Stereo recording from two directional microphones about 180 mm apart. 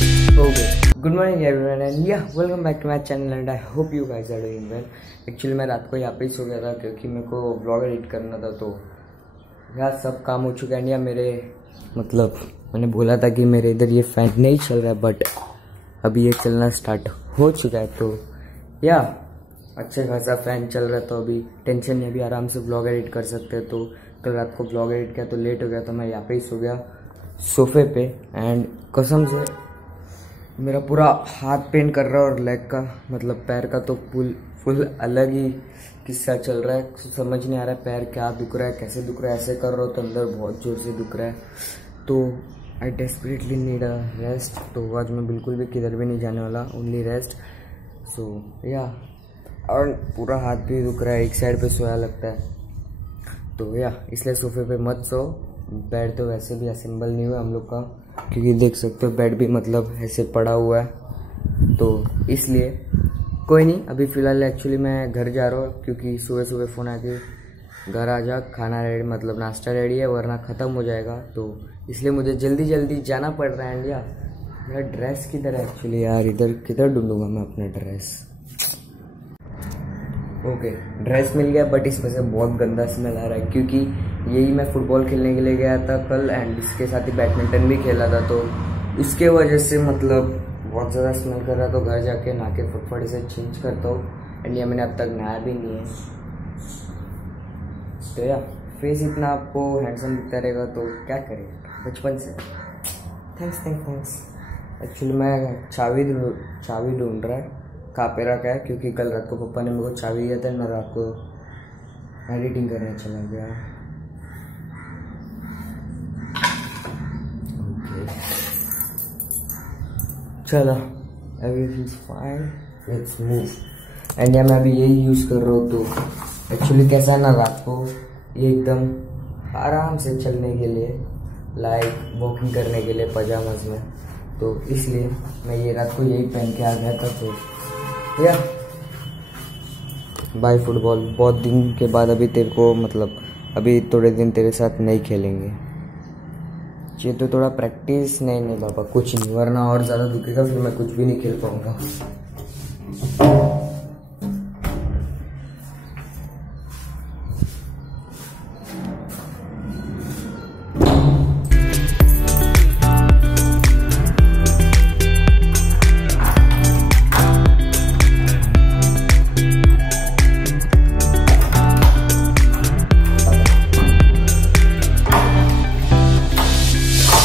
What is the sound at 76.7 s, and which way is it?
Speech, 15° left (ahead or behind).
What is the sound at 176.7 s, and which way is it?
Music, centre (ahead or behind).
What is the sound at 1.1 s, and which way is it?
Speech, 10° left (ahead or behind).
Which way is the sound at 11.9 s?
10° right (ahead or behind).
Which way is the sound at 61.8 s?
10° right (ahead or behind).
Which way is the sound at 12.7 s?
5° left (ahead or behind).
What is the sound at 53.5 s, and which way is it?
Speech, 10° left (ahead or behind).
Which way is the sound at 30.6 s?
10° left (ahead or behind).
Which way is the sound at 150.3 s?
15° left (ahead or behind).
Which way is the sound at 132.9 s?
10° left (ahead or behind).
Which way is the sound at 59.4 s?
Centre (ahead or behind).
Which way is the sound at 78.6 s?
15° left (ahead or behind).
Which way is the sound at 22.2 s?
10° left (ahead or behind).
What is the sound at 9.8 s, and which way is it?
Speech, 5° left (ahead or behind).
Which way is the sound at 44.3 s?
15° left (ahead or behind).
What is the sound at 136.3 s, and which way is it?
Mantra, 20° left (ahead or behind).